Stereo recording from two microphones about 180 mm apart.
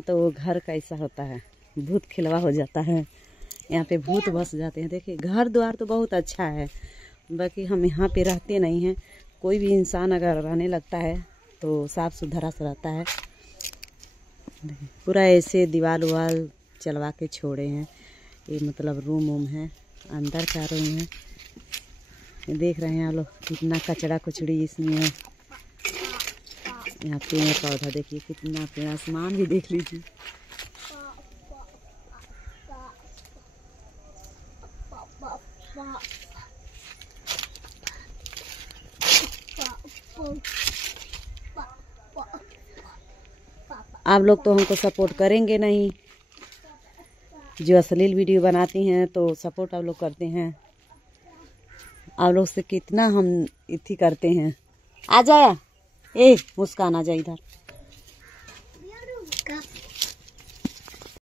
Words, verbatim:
तो घर कैसा होता है, भूत खिलवा हो जाता है। यहाँ पे भूत बस जाते हैं। देखिए घर द्वार तो बहुत अच्छा है, बाकी हम यहाँ पे रहते नहीं हैं। कोई भी इंसान अगर रहने लगता है तो साफ सुथरा से रहता है। पूरा ऐसे दीवार उवाल चलवा के छोड़े हैं। ये मतलब रूम वूम है, अंदर का रूम है। ये देख रहे हैं आप लोग कितना कचड़ा कुचड़ी इसमें है। यहाँ पेड़ पौधा देखिए कितना पेड़, आसमान भी देख लीजिए। आप लोग तो हमको सपोर्ट करेंगे नहीं, जो अश्लील वीडियो बनाती हैं तो सपोर्ट आप लोग करते हैं। आप लोग से कितना हम इतनी करते हैं। आ जाया ए मुस्कान, आ जा इधर।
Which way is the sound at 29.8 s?
15° left (ahead or behind).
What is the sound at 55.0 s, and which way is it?
Speech, 5° right (ahead or behind).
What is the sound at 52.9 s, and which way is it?
Speech, 20° left (ahead or behind).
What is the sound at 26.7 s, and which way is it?
Speech, 5° right (ahead or behind).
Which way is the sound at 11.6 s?
10° left (ahead or behind).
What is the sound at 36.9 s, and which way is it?
Keys jangling, 25° right (ahead or behind).